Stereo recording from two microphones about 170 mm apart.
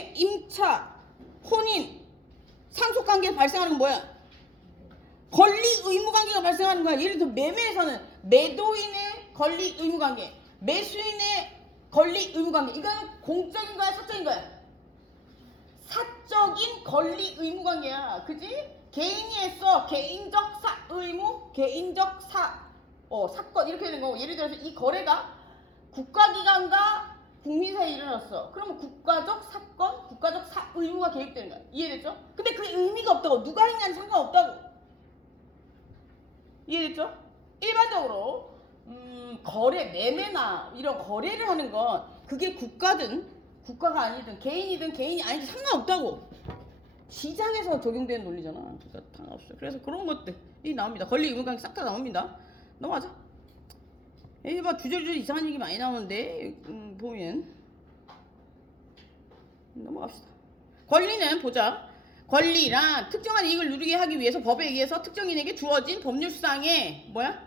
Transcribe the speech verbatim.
임차, 혼인, 상속관계가 발생하는 건 뭐야? 권리 의무관계가 발생하는 거야. 예를 들어 매매에서는 매도인의 권리 의무관계, 매수인의 권리 의무관계. 이거는 공적인 거야, 사적인 거야? 사적인 권리 의무관계야. 그지? 개인이 했어. 개인적 사 의무, 개인적 사 어, 사건 이렇게 되는 거고. 예를 들어서 이 거래가 국가기관과 국민 사이에 일어났어. 그러면 국가적 사건, 국가적 사 의무가 개입되는 거야. 이해됐죠? 근데 그게 의미가 없다고. 누가 했냐는 상관없다고. 이해됐죠? 일반적으로 음, 거래, 매매나 이런 거래를 하는 건 그게 국가든 국가가 아니든 개인이든 개인이 아니든 상관없다고. 시장에서 적용되는 논리잖아. 그러니까 상관없어요. 그래서 그런 것들이 나옵니다. 권리 의무관계 싹 다 나옵니다. 넘어가자. 에이, 봐, 주저주저 이상한 얘기 많이 나오는데 음, 보면 넘어갑시다. 권리는 보자. 권리란 특정한 이익을 누리게 하기 위해서 법에 의해서 특정인에게 주어진 법률상의 뭐야?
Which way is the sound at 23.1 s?
25° right (ahead or behind).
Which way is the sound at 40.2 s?
20° right (ahead or behind).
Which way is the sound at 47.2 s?
15° right (ahead or behind).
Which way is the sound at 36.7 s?
20° right (ahead or behind).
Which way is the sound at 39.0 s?
20° right (ahead or behind).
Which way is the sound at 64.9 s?
10° right (ahead or behind).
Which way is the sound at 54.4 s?
10° right (ahead or behind).